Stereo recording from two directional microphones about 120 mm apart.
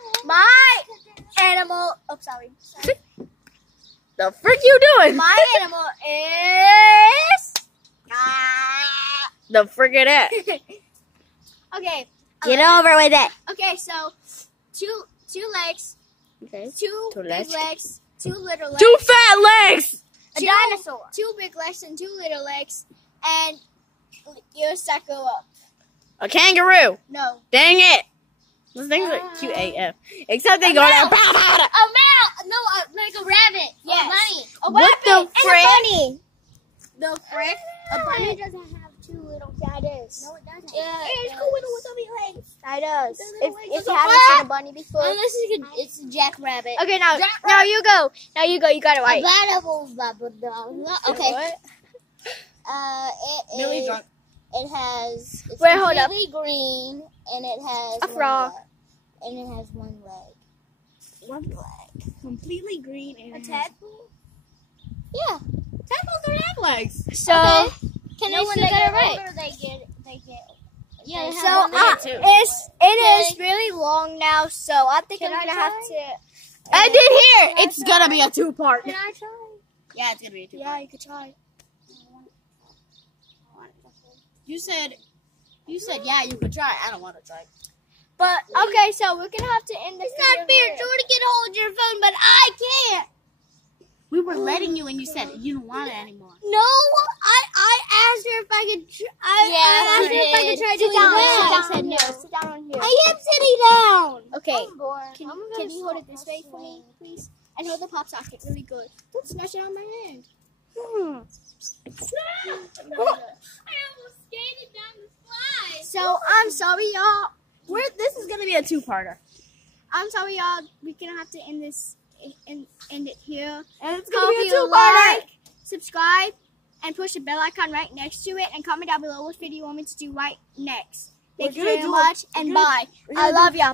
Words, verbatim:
My animal. Oh, sorry. sorry. The frick you doing? My animal is. Uh, the frick it is. Okay. Get um, over with it. Okay, so two two legs. Okay. Two, two big legs. legs. Two little legs. Two fat legs. A two, dinosaur. Two big legs and two little legs, and ears that go up. A kangaroo. No. Dang it. Those things uh, are cute A F. Except they go down. A mouse. No, uh, like a rabbit. Yes. A bunny. A what rabbit. the frick? And a bunny. The frick? A bunny doesn't have two little. Yeah, it does. No, it doesn't. Yeah, it it's cool with the little legs. It does. If, if you haven't seen a bunny before. No, this is a, it's a jackrabbit. Okay, now, now you go. Now you go. You got it right. Okay. What? Uh, it Billy is. Drunk. It has. It's Wait, hold up. green, and it has a frog, and it has one leg. One leg. Completely green and a tadpole. Yeah, tadpoles don't have legs. So okay. can no, they still get it right? Older, they get. They get. Yeah. They so uh, it's it okay. is really long now. So I think can I'm gonna I have to. Uh, I did hear. Can it's gonna be a two part. Can I try? Yeah, it's gonna be a two part. Yeah, you could try. You said, you said, yeah, you could try. I don't want to try. But, okay, so we're going to have to end this. It's not fair. Jordan can hold your phone, but I can't. We were letting you, and you said you don't want it anymore. No, I I asked her if I could try. I, yeah, I asked her if I could try to sit down. I said no. Sit down on here. I am sitting down. Okay. Can, can you hold it this way for me, please? I know the pop socket really good. Don't smash it on my hand. Hmm. I almost skated down the slide. So I'm sorry, y'all. We're this is gonna be a two-parter. I'm sorry, y'all. We're gonna have to end this, end, end it here. And it's gonna be a two-parter. Like, subscribe, and push the bell icon right next to it, and comment down below what video you want me to do right next. Thank you very much, and bye. I love y'all.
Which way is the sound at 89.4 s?
10° right (ahead or behind).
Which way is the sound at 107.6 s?
60° right (ahead or behind).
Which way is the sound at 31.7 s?
45° right (ahead or behind).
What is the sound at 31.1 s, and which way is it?
Laughter, 45° left (ahead or behind).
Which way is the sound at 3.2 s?
30° left (ahead or behind).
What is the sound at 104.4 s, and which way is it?
Speech, 45° right (ahead or behind).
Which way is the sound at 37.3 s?
20° right (ahead or behind).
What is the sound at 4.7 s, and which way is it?
A child's voice, 15° right (ahead or behind).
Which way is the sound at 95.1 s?
5° left (ahead or behind).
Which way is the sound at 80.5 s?
20° right (ahead or behind).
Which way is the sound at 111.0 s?
30° right (ahead or behind).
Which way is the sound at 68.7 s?
40° right (ahead or behind).